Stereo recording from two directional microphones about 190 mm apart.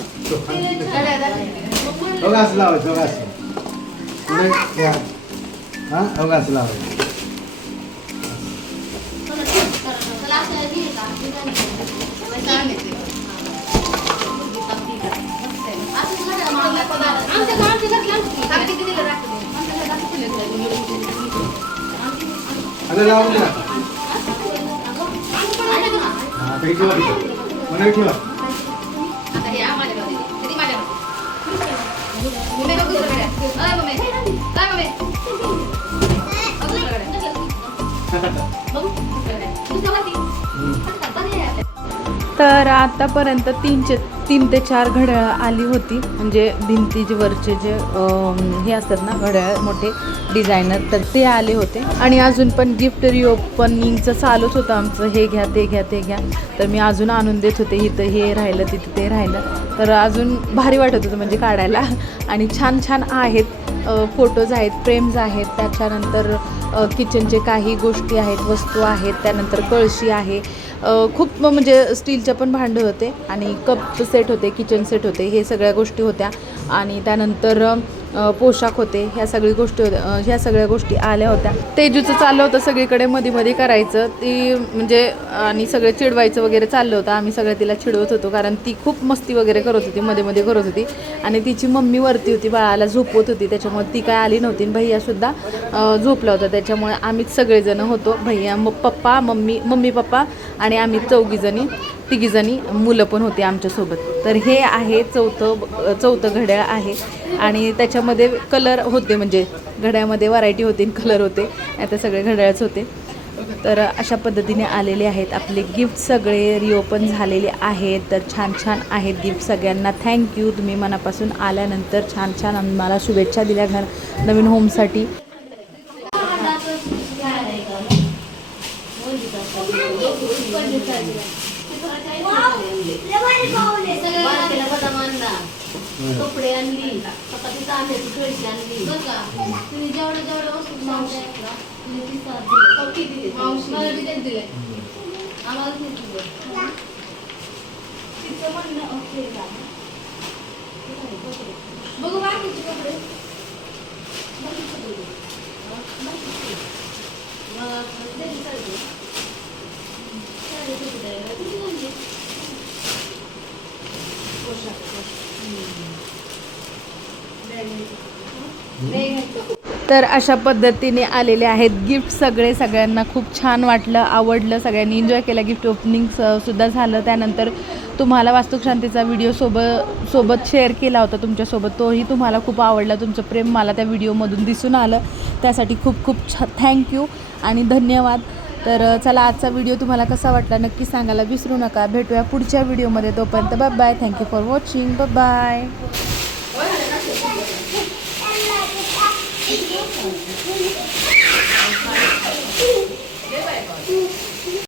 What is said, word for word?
अवकाश लावायचं अवकाश हां अवकाश लावायचं अरे लावून द्या हां काही ठेवा मला ठेवा आता हे आम्हाला दे तरी माझ्या मम्मी नको करू रे अरे मम्मी काय मम्मी अगं बघू तू जावती तर आतापर्यंत तीनचे तीन ते चार घड्याळ आली होती म्हणजे भिंतीचे वरचे जे हे असतात ना घड्याळ मोठे डिझायनर तर ते आले होते आणि अजून पण गिफ्ट रिओपनिंगचं चालूच होतं आमचं हे घ्या ते घ्या ते घ्या तर मी अजून आणून देत होते इथं हे राहिलं तिथं ते राहिलं तर अजून भारी वाटत होतं म्हणजे काढायला आणि छान छान आहेत फोटोज आहेत फ्रेम्स आहेत त्याच्यानंतर किचनचे काही गोष्टी आहेत वस्तू आहेत त्यानंतर कळशी आहे खूप म्हणजे स्टीलच्या पण भांडं होते आणि कपचं सेट होते किचन सेट होते हे सगळ्या गोष्टी होत्या आणि त्यानंतर पोशाख होते ह्या सगळी गोष्टी होत्या ह्या सगळ्या गोष्टी आल्या होत्या तेजूचं चाललं होतं सगळीकडे मध्ये मध्ये करायचं ती म्हणजे आणि सगळे चिडवायचं वगैरे चाललं होतं आम्ही सगळं तिला चिडवत होतो कारण ती खूप मस्ती वगैरे करत होती मध्ये मध्ये करत होती आणि तिची मम्मी वरती होती बाळाला झोपवत होती त्याच्यामुळे ती काय आली नव्हती आणि भैयासुद्धा झोपला होता त्याच्यामुळे आम्हीच सगळेजणं होतो भैया मग पप्पा मम्मी मम्मी पप्पा आणि आम्ही चौघीजणी तिघीजणी मुलं पण होती आमच्यासोबत तर हे आहे चौथं चौथं घड्याळ आहे आणि त्याच्यामध्ये कलर होते म्हणजे घड्याळमध्ये व्हरायटी होती कलर होते आता सगळे घड्याळच होते तर अशा पद्धतीने आलेले आहेत आपले गिफ्ट सगळे रिओपन झालेले आहेत तर छान छान आहेत गिफ्ट सगळ्यांना थँक्यू तुम्ही मनापासून आल्यानंतर छान छान मला शुभेच्छा दिल्या घर नवीन होमसाठी कपडे आणली चपातीचा आंब्याची कळशी आणली बरं का तुम्ही जेवढं जेवढं वस्तू मावशी दिले मावशी मला बी तेच दिले आम्हाला नाही दिलं तिचं म्हणणं ओके बघू बाकीचे कपडे तर अशा पद्धतीने आलेले आहेत गिफ्ट सगळे सगळ्यांना खूप छान वाटलं आवडलं सगळ्यांनी एन्जॉय केलं गिफ्ट ओपनिंग सुद्धा झालं त्यानंतर तुम्हाला वास्तुशांतीचा व्हिडिओ सोबत सोबत शेअर केला होता तुमच्यासोबत तोही तुम्हाला खूप आवडला तुमचं प्रेम मला त्या व्हिडिओमधून दिसून आलं त्यासाठी खूप खूप छ थँक्यू आणि धन्यवाद तर चला आजचा व्हिडिओ तुम्हाला कसा वाटला नक्की सांगायला विसरू नका भेटूया पुढच्या व्हिडिओमध्ये तोपर्यंत bye bye thank you for watching bye bye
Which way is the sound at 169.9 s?
15° right (ahead or behind).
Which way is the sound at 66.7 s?
10° left (ahead or behind).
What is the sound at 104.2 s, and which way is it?
A woman's voice, 10° right (ahead or behind).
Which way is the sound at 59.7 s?
5° right (ahead or behind).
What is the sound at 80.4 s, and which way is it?
A woman's voice, 10° left (ahead or behind).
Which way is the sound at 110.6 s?
Centre (ahead or behind).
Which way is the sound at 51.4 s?
Centre (ahead or behind).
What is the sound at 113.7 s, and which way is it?
A woman's voice, 10° left (ahead or behind).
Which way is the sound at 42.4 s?
10° right (ahead or behind).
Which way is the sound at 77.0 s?
20° left (ahead or behind).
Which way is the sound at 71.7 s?
20° left (ahead or behind).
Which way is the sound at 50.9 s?
15° left (ahead or behind).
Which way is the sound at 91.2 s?
10° left (ahead or behind).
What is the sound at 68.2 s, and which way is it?
A woman's voice, 5° left (ahead or behind).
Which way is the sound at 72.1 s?
5° left (ahead or behind).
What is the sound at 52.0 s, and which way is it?
Speech, 15° right (ahead or behind).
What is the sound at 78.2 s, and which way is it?
A woman's voice, 5° left (ahead or behind).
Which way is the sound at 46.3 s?
5° right (ahead or behind).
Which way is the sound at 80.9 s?
5° right (ahead or behind).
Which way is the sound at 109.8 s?
10° left (ahead or behind).